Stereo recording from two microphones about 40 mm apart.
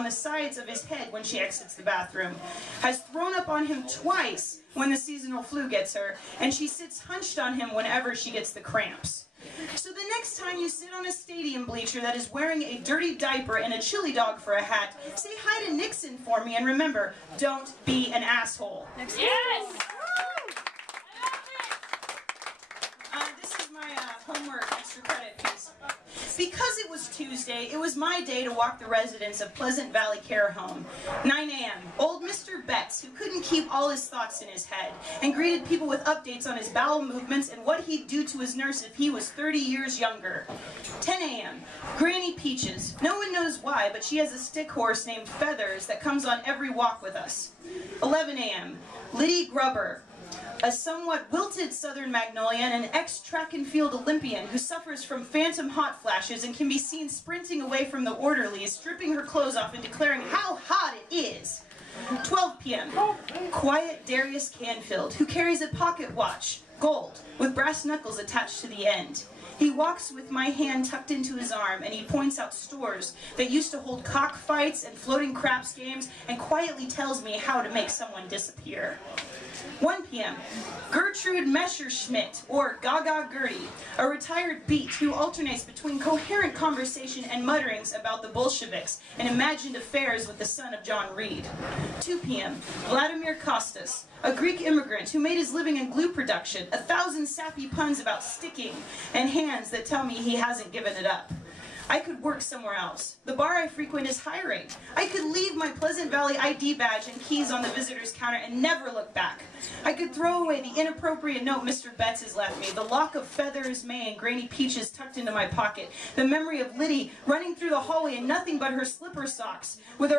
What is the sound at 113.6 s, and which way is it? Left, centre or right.
A woman's voice, centre.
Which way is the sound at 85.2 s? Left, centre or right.
Centre.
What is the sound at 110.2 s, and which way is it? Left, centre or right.
A woman's voice, centre.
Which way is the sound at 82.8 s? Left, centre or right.
Left.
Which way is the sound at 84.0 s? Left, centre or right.
Centre.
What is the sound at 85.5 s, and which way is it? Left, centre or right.
A woman's voice, left.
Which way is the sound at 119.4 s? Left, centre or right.
Centre.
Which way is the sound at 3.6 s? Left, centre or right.
Left.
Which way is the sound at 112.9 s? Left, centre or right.
Left.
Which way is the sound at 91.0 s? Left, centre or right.
Centre.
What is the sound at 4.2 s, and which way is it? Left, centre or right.
A woman's voice, centre.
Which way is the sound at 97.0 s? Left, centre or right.
Left.